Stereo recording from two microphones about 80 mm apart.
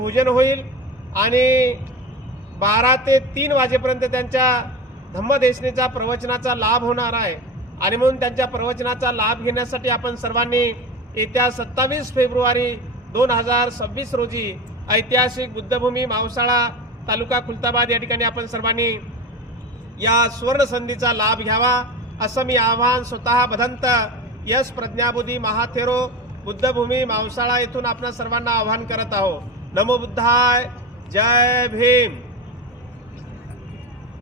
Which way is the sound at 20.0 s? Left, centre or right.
Right.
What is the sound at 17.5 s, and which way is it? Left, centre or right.
Speech, right.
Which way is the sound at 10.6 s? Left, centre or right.
Right.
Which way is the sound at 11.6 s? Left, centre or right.
Right.